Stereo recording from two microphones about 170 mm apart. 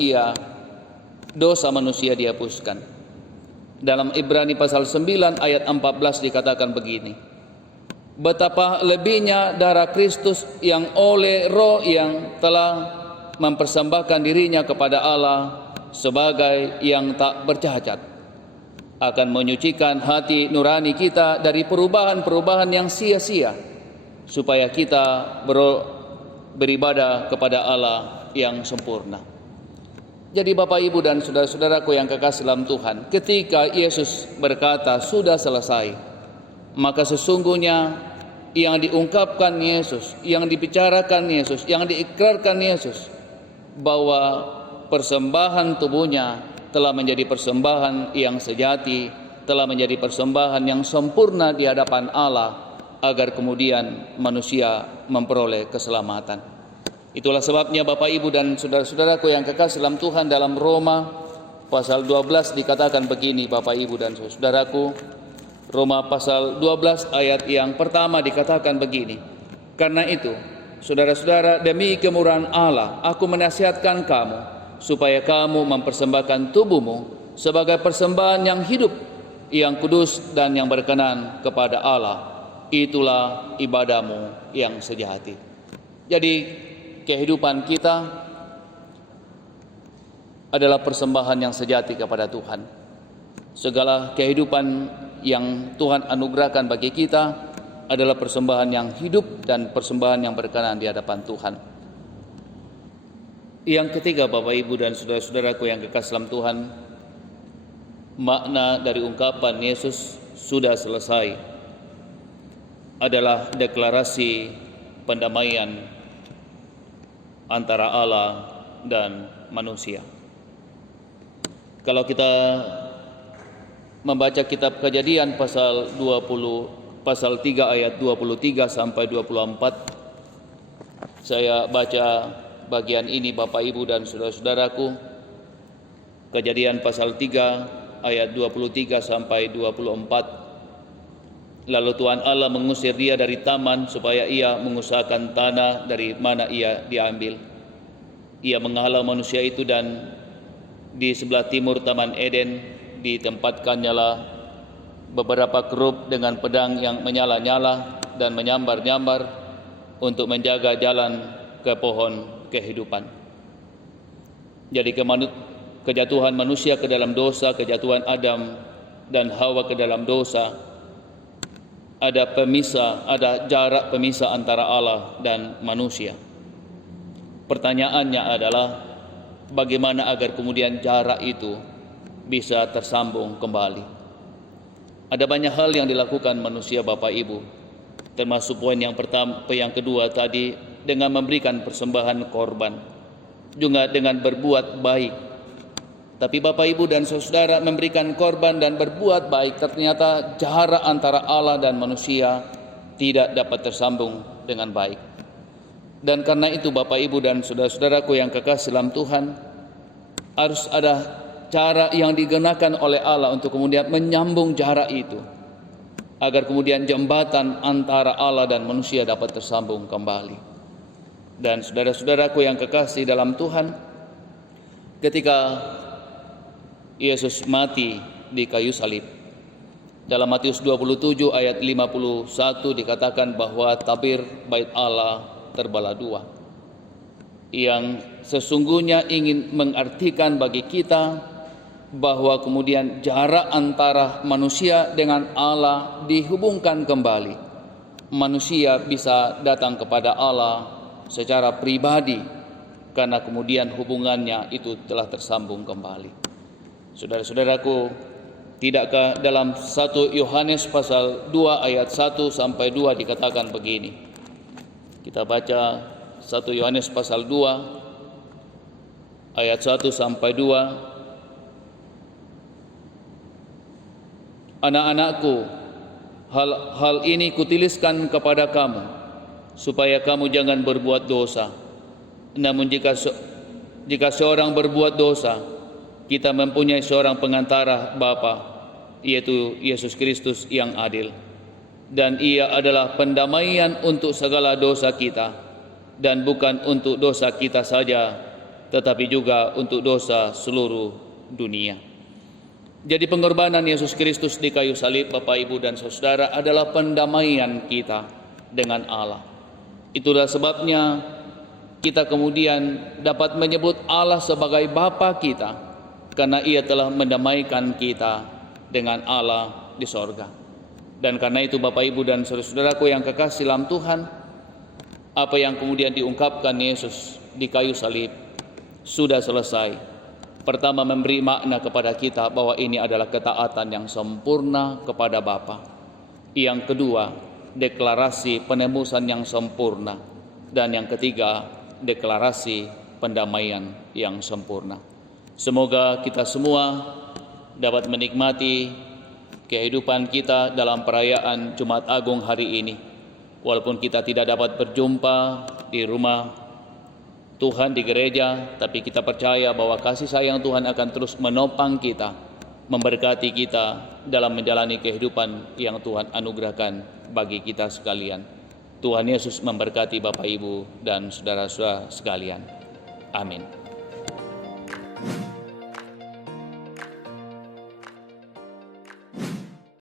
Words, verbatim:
Ia dosa manusia dihapuskan. Dalam Ibrani pasal sembilan ayat empat belas dikatakan begini, betapa lebihnya darah Kristus yang oleh Roh yang telah mempersembahkan dirinya kepada Allah sebagai yang tak bercacat akan menyucikan hati nurani kita dari perubahan-perubahan yang sia-sia, supaya kita beribadah kepada Allah yang sempurna. Jadi Bapak Ibu dan saudara-saudaraku yang kekasih dalam Tuhan, ketika Yesus berkata sudah selesai, maka sesungguhnya yang diungkapkan Yesus, yang dibicarakan Yesus, yang diikrarkan Yesus, bahwa persembahan tubuhnya telah menjadi persembahan yang sejati, telah menjadi persembahan yang sempurna di hadapan Allah, agar kemudian manusia memperoleh keselamatan. Itulah sebabnya Bapak Ibu dan saudara-saudaraku yang kekasih dalam Tuhan, dalam Roma pasal dua belas dikatakan begini Bapak Ibu dan saudaraku. Roma pasal dua belas ayat yang pertama dikatakan begini, karena itu saudara-saudara, demi kemurahan Allah aku menasihatkan kamu supaya kamu mempersembahkan tubuhmu sebagai persembahan yang hidup, yang kudus dan yang berkenan kepada Allah. Itulah ibadahmu yang sejati. Jadi kehidupan kita adalah persembahan yang sejati kepada Tuhan. Segala kehidupan yang Tuhan anugerahkan bagi kita adalah persembahan yang hidup dan persembahan yang berkenan di hadapan Tuhan. Yang ketiga Bapak Ibu dan saudara-saudaraku yang kekasih dalam Tuhan, makna dari ungkapan Yesus sudah selesai adalah deklarasi pendamaian antara Allah dan manusia. Kalau kita membaca kitab Kejadian pasal dua puluh pasal tiga ayat dua puluh tiga sampai dua puluh empat, saya baca bagian ini Bapak Ibu dan saudara-saudaraku. Kejadian pasal tiga ayat dua puluh tiga sampai dua puluh empat. Lalu Tuhan Allah mengusir dia dari taman supaya ia mengusahakan tanah dari mana ia diambil. Ia menghalau manusia itu, dan di sebelah timur taman Eden ditempatkannya lah beberapa kerub dengan pedang yang menyala-nyala dan menyambar-nyambar untuk menjaga jalan ke pohon kehidupan. Jadi kejatuhan manusia ke dalam dosa, kejatuhan Adam dan Hawa ke dalam dosa, ada pemisah, ada jarak pemisah antara Allah dan manusia. Pertanyaannya adalah bagaimana agar kemudian jarak itu bisa tersambung kembali. Ada banyak hal yang dilakukan manusia Bapak Ibu, termasuk poin yang pertama, yang kedua tadi, dengan memberikan persembahan korban, juga dengan berbuat baik. Tapi Bapak Ibu dan saudara, memberikan korban dan berbuat baik, ternyata jarak antara Allah dan manusia tidak dapat tersambung dengan baik. Dan karena itu Bapak Ibu dan saudara-saudaraku yang kekasih dalam Tuhan, harus ada cara yang digunakan oleh Allah untuk kemudian menyambung jarak itu, agar kemudian jembatan antara Allah dan manusia dapat tersambung kembali. Dan saudara-saudaraku yang kekasih dalam Tuhan, ketika Yesus mati di kayu salib, dalam Matius dua puluh tujuh ayat lima puluh satu dikatakan bahwa tabir bait Allah terbelah dua, yang sesungguhnya ingin mengartikan bagi kita bahwa kemudian jarak antara manusia dengan Allah dihubungkan kembali. Manusia bisa datang kepada Allah secara pribadi karena kemudian hubungannya itu telah tersambung kembali. Saudara-saudaraku, tidakkah dalam satu Yohanes pasal dua ayat satu sampai dua dikatakan begini? Kita baca satu Yohanes pasal dua ayat satu sampai dua. Anak-anakku, hal-hal ini kutiliskan kepada kamu, supaya kamu jangan berbuat dosa. Namun jika se- jika seorang berbuat dosa, kita mempunyai seorang pengantara Bapa, yaitu Yesus Kristus yang adil. Dan ia adalah pendamaian untuk segala dosa kita, dan bukan untuk dosa kita saja, tetapi juga untuk dosa seluruh dunia. Jadi pengorbanan Yesus Kristus di kayu salib, Bapak Ibu dan Saudara, adalah pendamaian kita dengan Allah. Itulah sebabnya kita kemudian dapat menyebut Allah sebagai Bapa kita, karena ia telah mendamaikan kita dengan Allah di sorga. Dan karena itu Bapak Ibu dan saudara-saudaraku yang kekasih dalam Tuhan, apa yang kemudian diungkapkan Yesus di kayu salib sudah selesai. Pertama, memberi makna kepada kita bahwa ini adalah ketaatan yang sempurna kepada Bapa. Yang kedua, deklarasi penebusan yang sempurna. Dan yang ketiga, deklarasi pendamaian yang sempurna. Semoga kita semua dapat menikmati kehidupan kita dalam perayaan Jumat Agung hari ini. Walaupun kita tidak dapat berjumpa di rumah Tuhan di gereja, tapi kita percaya bahwa kasih sayang Tuhan akan terus menopang kita, memberkati kita dalam menjalani kehidupan yang Tuhan anugerahkan bagi kita sekalian. Tuhan Yesus memberkati Bapak Ibu dan saudara-saudara sekalian. Amin.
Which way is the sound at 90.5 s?
30° left (ahead or behind).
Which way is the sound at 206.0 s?
30° left (ahead or behind).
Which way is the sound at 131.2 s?
30° left (ahead or behind).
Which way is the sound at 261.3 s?
35° left (ahead or behind).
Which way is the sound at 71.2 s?
45° left (ahead or behind).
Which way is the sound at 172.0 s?
35° left (ahead or behind).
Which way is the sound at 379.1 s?
Centre (ahead or behind).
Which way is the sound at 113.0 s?
35° left (ahead or behind).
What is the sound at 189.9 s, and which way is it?
A man's voice, 35° left (ahead or behind).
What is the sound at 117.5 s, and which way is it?
A man's voice, 35° left (ahead or behind).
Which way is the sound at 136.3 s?
40° left (ahead or behind).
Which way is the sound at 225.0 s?
40° left (ahead or behind).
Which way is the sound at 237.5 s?
35° left (ahead or behind).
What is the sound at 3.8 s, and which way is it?
A man's voice, 30° left (ahead or behind).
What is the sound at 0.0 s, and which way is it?
A man's voice, 35° left (ahead or behind).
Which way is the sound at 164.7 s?
35° left (ahead or behind).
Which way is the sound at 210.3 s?
35° left (ahead or behind).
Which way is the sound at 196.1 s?
35° left (ahead or behind).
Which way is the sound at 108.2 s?
30° left (ahead or behind).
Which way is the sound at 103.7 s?
40° left (ahead or behind).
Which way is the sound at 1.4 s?
30° left (ahead or behind).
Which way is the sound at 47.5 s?
35° left (ahead or behind).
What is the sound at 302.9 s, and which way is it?
A man's voice, 35° left (ahead or behind).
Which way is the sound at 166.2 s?
35° left (ahead or behind).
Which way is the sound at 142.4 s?
35° left (ahead or behind).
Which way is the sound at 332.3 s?
25° left (ahead or behind).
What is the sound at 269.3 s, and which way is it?
A man's voice, 35° left (ahead or behind).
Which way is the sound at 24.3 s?
30° left (ahead or behind).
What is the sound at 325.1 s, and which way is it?
A man's voice, 35° left (ahead or behind).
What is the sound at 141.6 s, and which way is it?
A man's voice, 40° left (ahead or behind).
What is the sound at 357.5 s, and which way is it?
A man's voice, 35° left (ahead or behind).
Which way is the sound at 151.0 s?
40° left (ahead or behind).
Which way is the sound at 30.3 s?
30° left (ahead or behind).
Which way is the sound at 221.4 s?
35° left (ahead or behind).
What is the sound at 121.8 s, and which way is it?
A man's voice, 40° left (ahead or behind).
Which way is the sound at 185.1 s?
40° left (ahead or behind).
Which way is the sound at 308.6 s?
35° left (ahead or behind).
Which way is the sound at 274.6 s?
35° left (ahead or behind).